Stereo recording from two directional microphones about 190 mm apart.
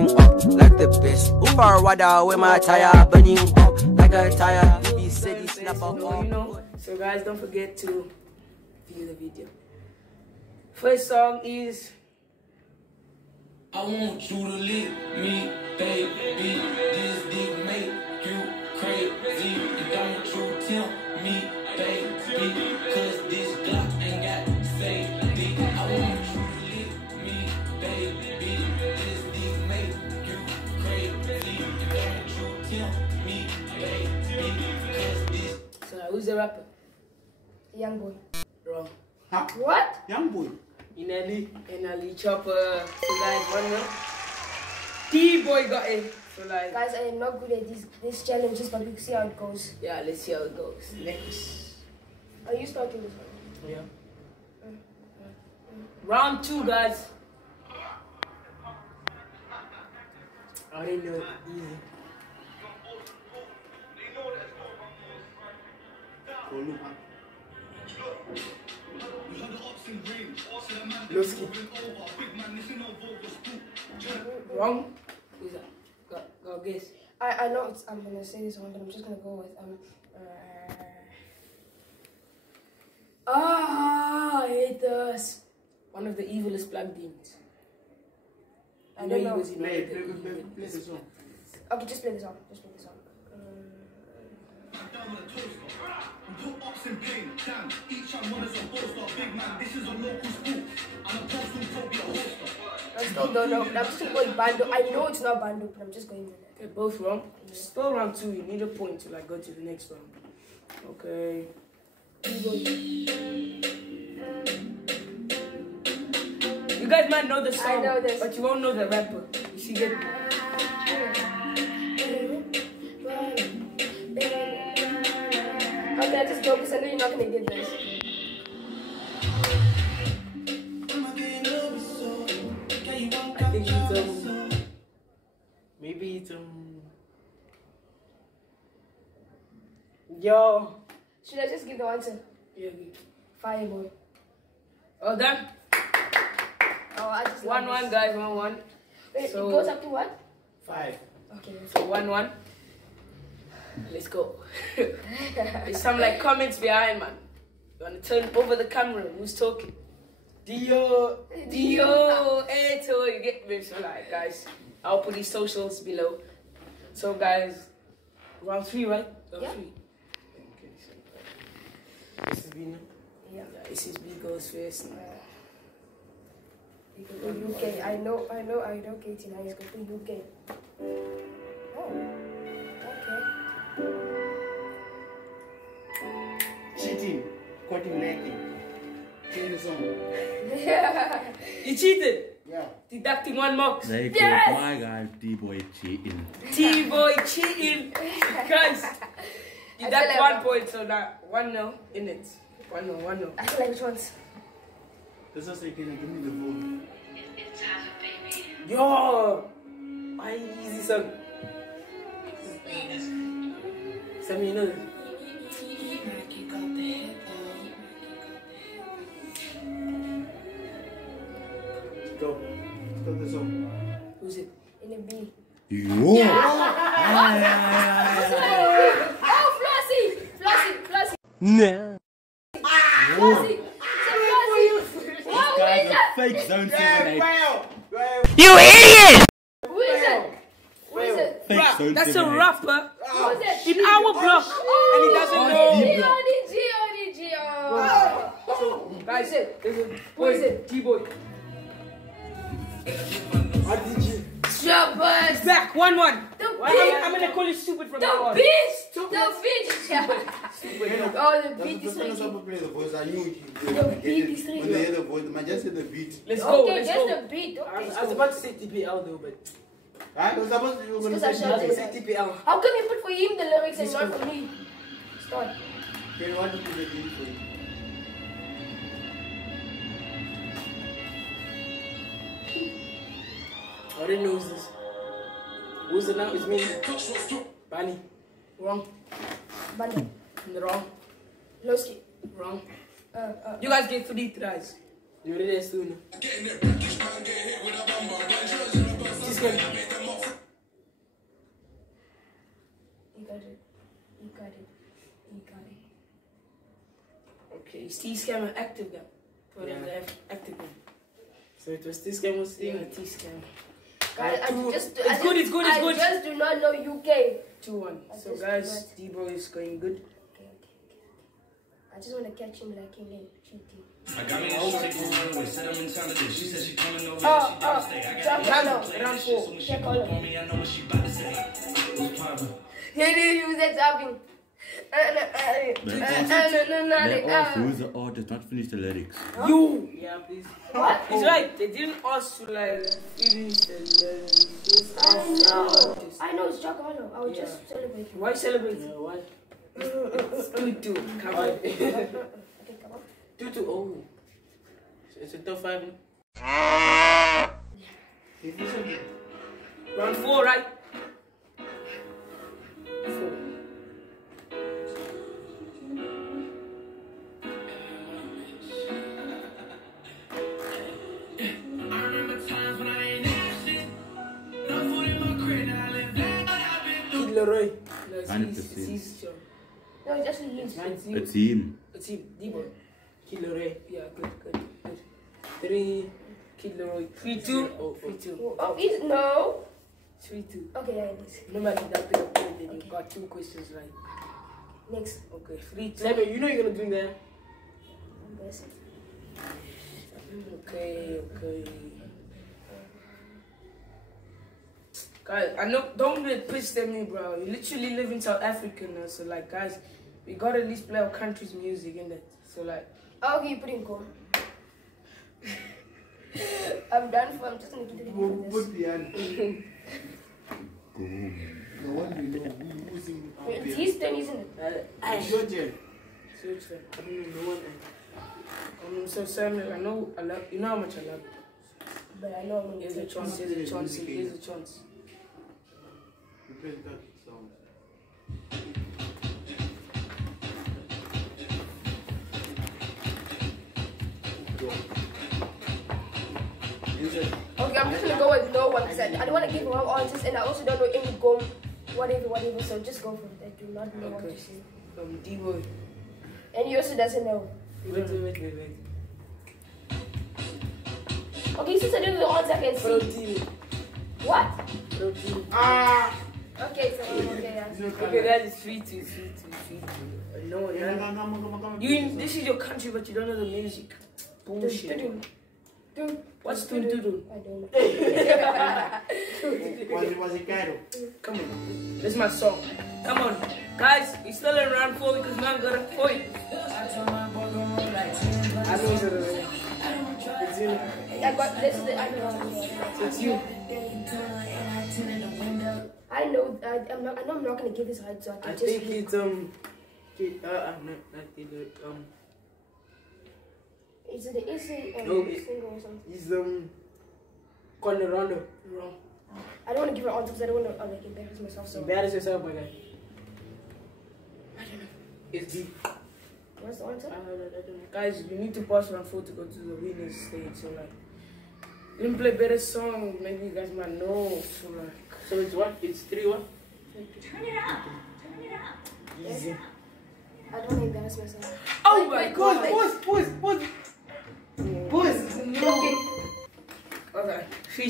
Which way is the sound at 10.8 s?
Centre (ahead or behind).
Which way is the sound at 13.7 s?
20° right (ahead or behind).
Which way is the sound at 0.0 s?
Centre (ahead or behind).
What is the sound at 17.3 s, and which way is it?
Music, 25° right (ahead or behind).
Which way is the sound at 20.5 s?
15° right (ahead or behind).